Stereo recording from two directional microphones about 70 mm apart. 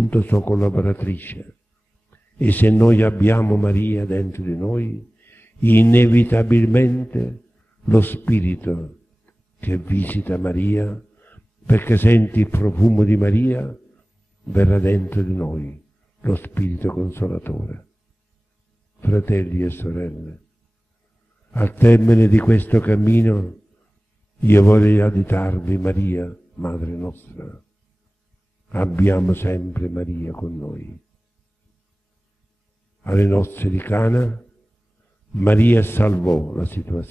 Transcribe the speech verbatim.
sua collaboratrice. E se noi abbiamo Maria dentro di noi, inevitabilmente lo Spirito che visita Maria, perché senti il profumo di Maria, verrà dentro di noi lo Spirito Consolatore. Fratelli e sorelle, al termine di questo cammino io vorrei additarvi Maria, Madre nostra. Abbiamo sempre Maria con noi. Alle nozze di Cana Maria salvò la situazione.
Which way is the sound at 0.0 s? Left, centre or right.
Left.